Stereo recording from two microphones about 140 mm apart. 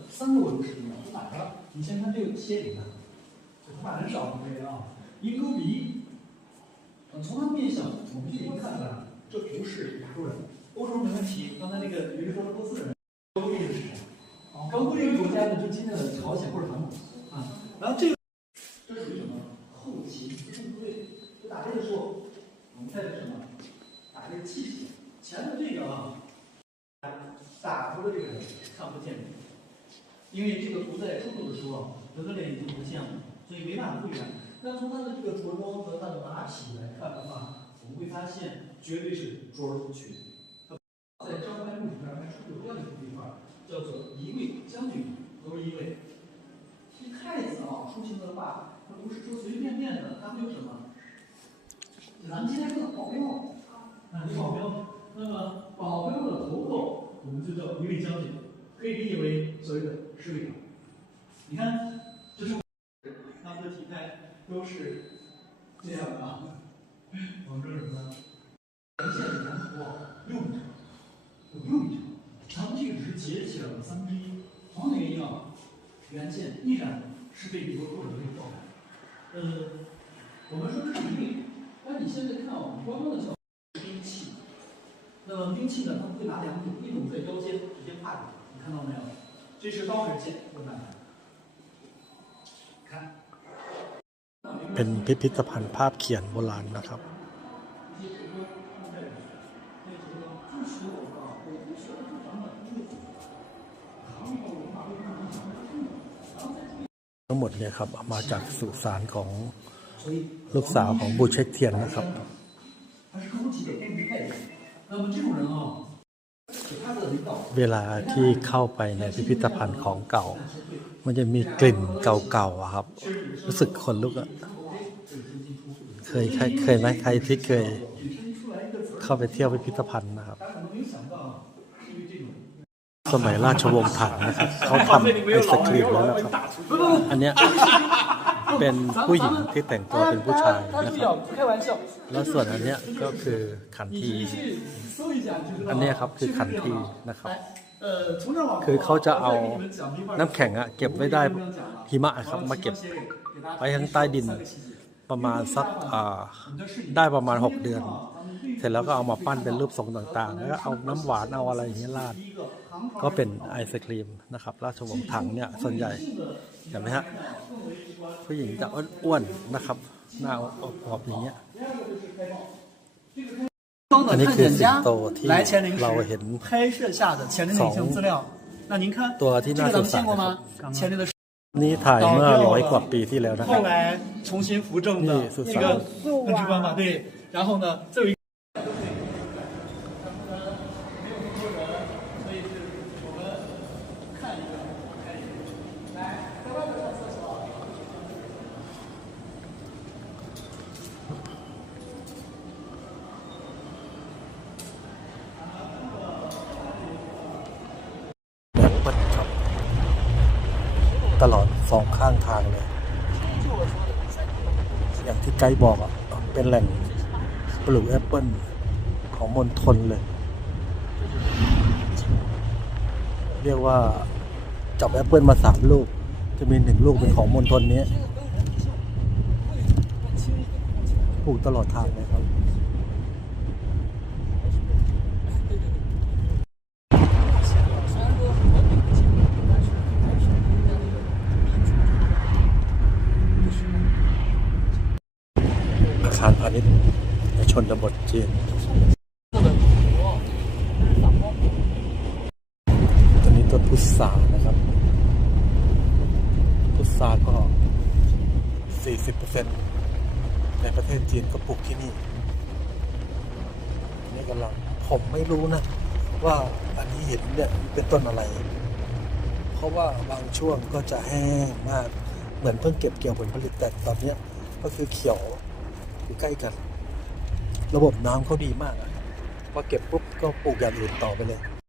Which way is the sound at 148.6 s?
10° right (ahead or behind).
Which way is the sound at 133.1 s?
5° left (ahead or behind).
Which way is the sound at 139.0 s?
Centre (ahead or behind).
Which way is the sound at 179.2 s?
10° left (ahead or behind).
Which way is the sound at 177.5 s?
10° left (ahead or behind).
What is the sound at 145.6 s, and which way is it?
A man's voice, 5° right (ahead or behind).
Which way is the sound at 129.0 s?
5° left (ahead or behind).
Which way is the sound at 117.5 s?
5° left (ahead or behind).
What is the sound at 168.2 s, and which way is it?
A man's voice, 20° right (ahead or behind).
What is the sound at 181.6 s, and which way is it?
A man's voice, 15° left (ahead or behind).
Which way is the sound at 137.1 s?
Centre (ahead or behind).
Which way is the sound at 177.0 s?
15° right (ahead or behind).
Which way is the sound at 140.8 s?
5° left (ahead or behind).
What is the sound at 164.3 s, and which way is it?
A man's voice, 5° left (ahead or behind).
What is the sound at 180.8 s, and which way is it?
A man's voice, 15° right (ahead or behind).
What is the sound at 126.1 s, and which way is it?
A man's voice, 5° left (ahead or behind).